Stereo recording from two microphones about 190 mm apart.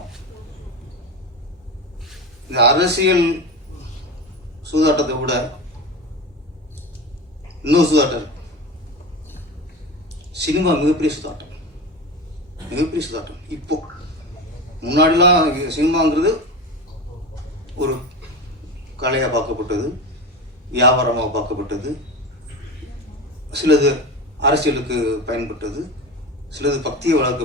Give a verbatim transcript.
இந்த அரசியல் சூதாட்டத்தை விட இன்னொரு சூதாட்டம் இருக்கு. சினிமா மிகப்பெரிய சூதாட்டம், மிகப்பெரிய சூதாட்டம். இப்போ முன்னாடிலாம் சினிமாங்கிறது ஒரு கலையாக பார்க்கப்பட்டது, வியாபாரமாக பார்க்கப்பட்டது, சிலது அரசியலுக்கு பயன்பட்டது, சிலது பக்தியை வளர்க்க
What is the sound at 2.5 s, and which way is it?
A man's voice, 60° right (ahead or behind).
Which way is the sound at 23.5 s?
60° right (ahead or behind).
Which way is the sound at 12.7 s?
60° right (ahead or behind).